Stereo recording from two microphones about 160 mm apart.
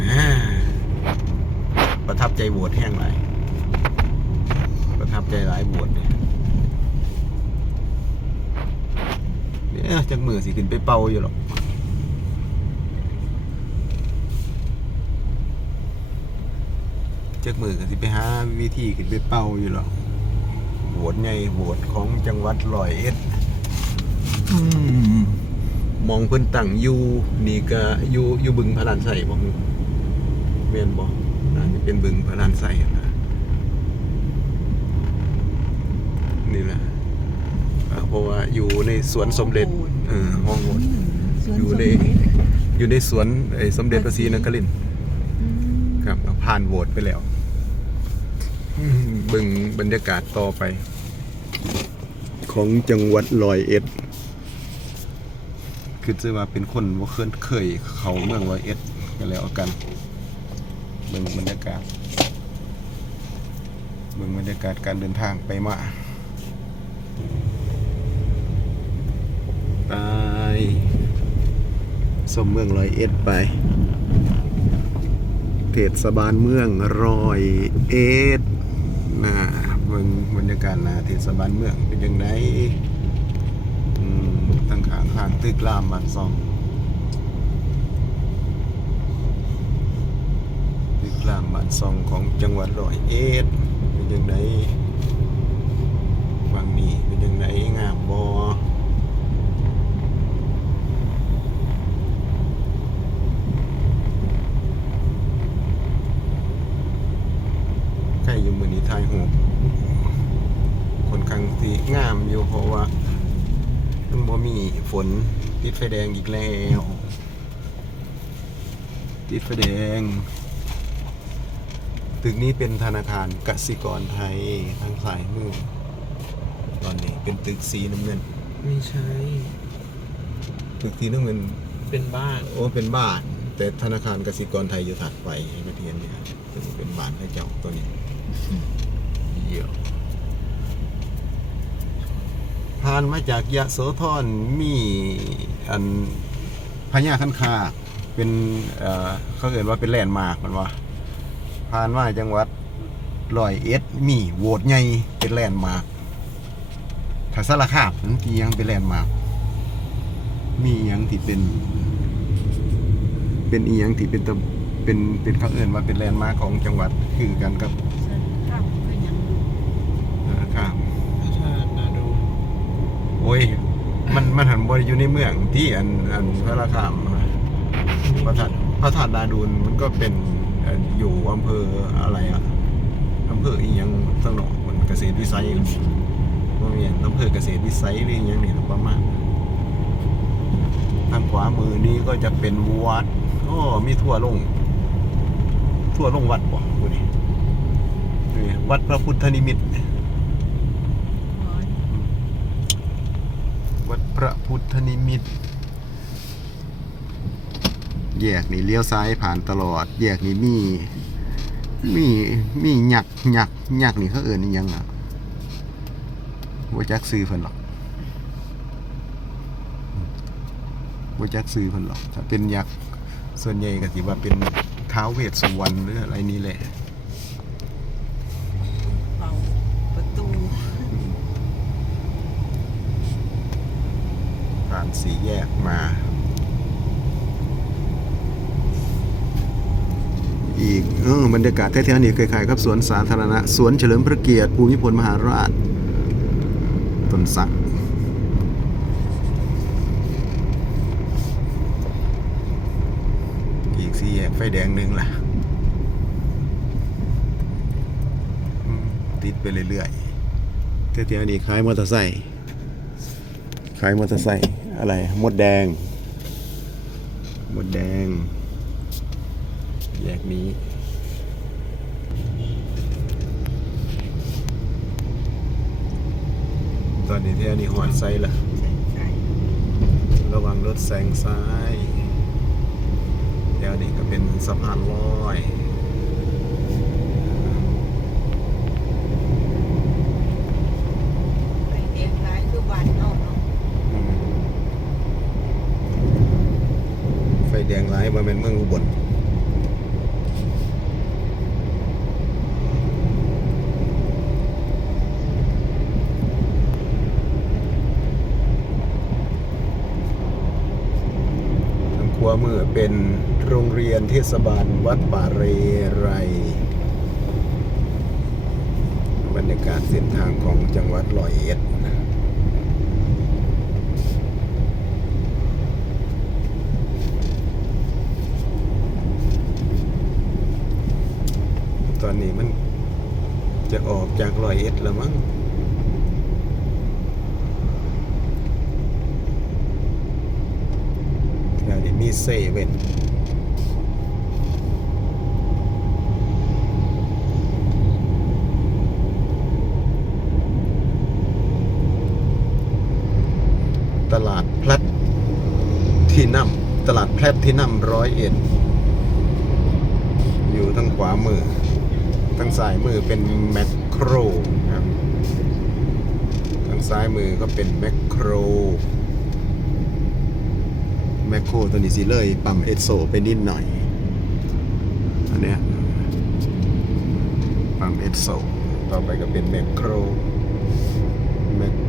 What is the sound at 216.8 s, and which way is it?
Speech, 30° right (ahead or behind).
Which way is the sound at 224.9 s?
10° right (ahead or behind).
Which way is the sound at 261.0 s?
40° right (ahead or behind).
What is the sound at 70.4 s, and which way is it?
Vehicle, 20° right (ahead or behind).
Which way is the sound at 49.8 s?
5° right (ahead or behind).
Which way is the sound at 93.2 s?
25° right (ahead or behind).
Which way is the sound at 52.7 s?
Centre (ahead or behind).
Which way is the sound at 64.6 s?
10° right (ahead or behind).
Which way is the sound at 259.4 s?
25° right (ahead or behind).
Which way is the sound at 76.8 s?
5° right (ahead or behind).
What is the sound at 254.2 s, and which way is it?
Speech, 25° right (ahead or behind).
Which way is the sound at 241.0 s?
10° right (ahead or behind).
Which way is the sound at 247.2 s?
20° right (ahead or behind).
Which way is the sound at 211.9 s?
25° right (ahead or behind).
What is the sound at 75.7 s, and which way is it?
Speech, 25° right (ahead or behind).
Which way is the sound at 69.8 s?
5° left (ahead or behind).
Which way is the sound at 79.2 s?
35° right (ahead or behind).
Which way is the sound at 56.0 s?
10° right (ahead or behind).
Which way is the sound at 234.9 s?
10° right (ahead or behind).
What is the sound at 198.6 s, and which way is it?
Speech, centre (ahead or behind).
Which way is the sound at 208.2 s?
25° right (ahead or behind).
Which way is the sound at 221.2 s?
30° right (ahead or behind).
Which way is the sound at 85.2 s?
Centre (ahead or behind).